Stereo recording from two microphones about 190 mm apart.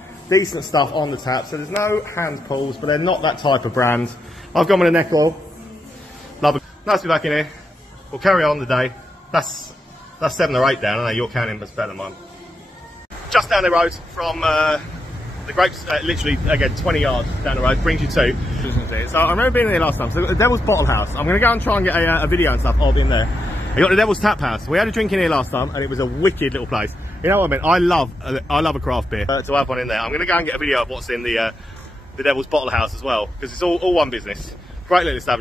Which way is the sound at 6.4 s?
Centre (ahead or behind).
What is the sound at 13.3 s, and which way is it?
Speech, centre (ahead or behind).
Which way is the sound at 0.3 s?
20° left (ahead or behind).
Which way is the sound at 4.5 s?
Centre (ahead or behind).